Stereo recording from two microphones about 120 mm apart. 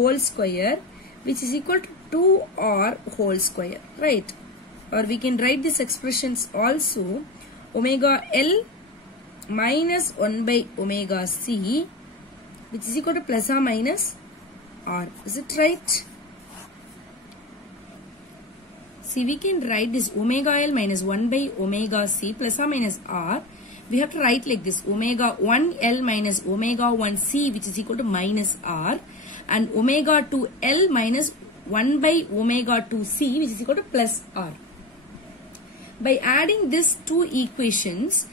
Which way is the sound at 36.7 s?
90° left.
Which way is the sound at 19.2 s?
90° left.